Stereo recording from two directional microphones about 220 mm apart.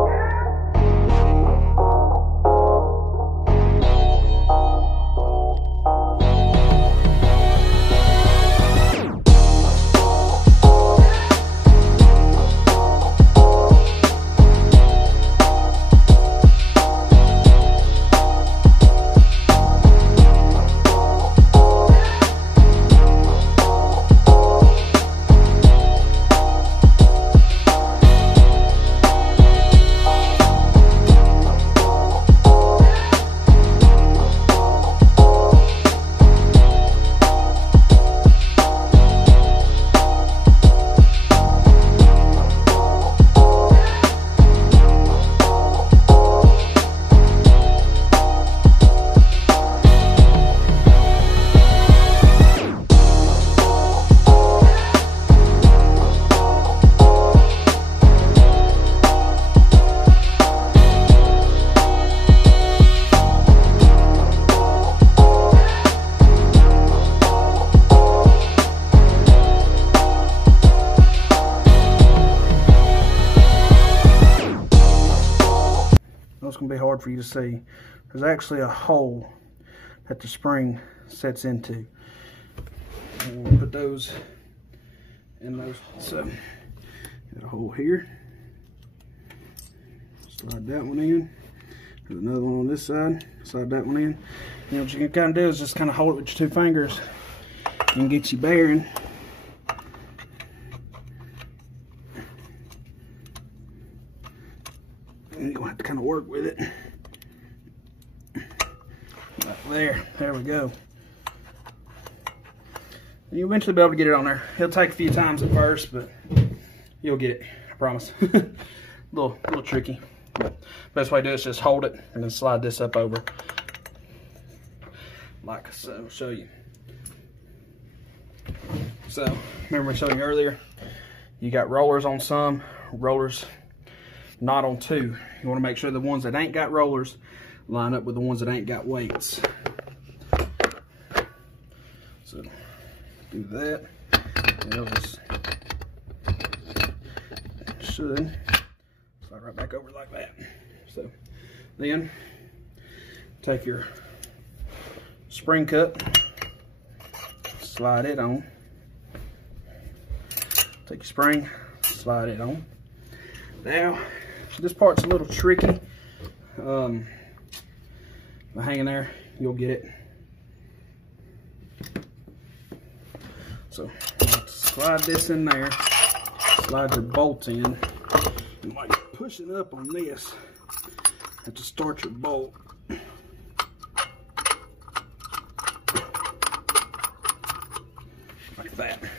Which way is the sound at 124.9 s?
5° right (ahead or behind).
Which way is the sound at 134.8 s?
20° left (ahead or behind).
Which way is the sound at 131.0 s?
5° left (ahead or behind).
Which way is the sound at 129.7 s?
15° left (ahead or behind).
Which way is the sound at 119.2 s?
Centre (ahead or behind).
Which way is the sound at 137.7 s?
5° left (ahead or behind).